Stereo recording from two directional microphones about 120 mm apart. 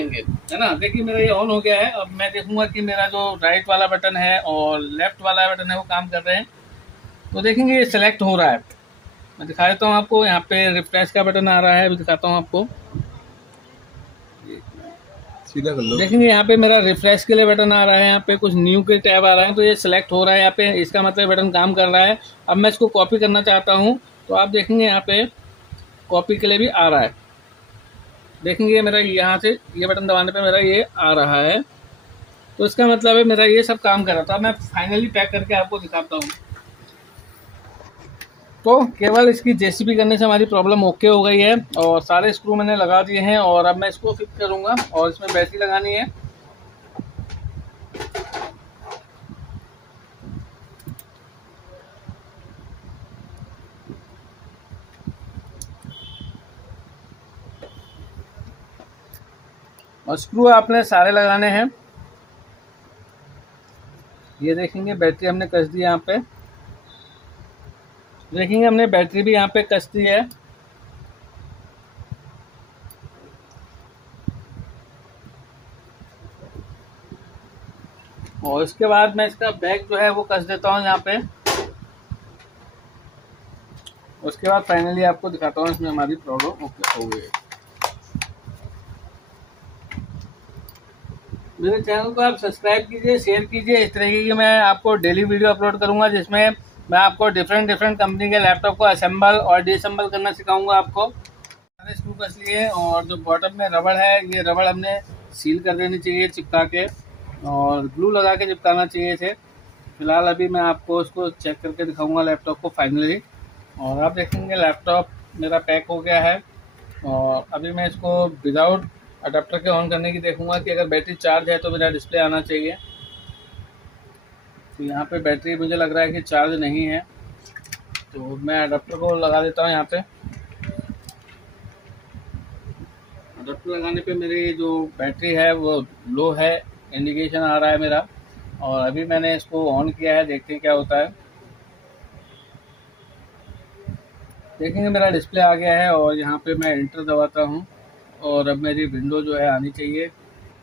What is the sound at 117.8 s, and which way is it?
Speech, 35° left (ahead or behind).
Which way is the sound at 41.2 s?
5° left (ahead or behind).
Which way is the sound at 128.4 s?
35° left (ahead or behind).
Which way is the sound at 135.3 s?
40° left (ahead or behind).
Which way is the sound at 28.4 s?
45° left (ahead or behind).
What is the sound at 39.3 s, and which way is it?
Speech, centre (ahead or behind).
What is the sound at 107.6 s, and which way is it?
Speech, 30° left (ahead or behind).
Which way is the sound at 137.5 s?
45° left (ahead or behind).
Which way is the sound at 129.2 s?
45° left (ahead or behind).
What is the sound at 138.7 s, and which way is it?
Speech, 35° left (ahead or behind).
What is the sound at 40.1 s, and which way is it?
Speech, 65° left (ahead or behind).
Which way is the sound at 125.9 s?
40° left (ahead or behind).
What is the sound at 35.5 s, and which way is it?
Speech, 60° right (ahead or behind).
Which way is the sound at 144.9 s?
40° left (ahead or behind).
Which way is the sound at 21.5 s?
60° left (ahead or behind).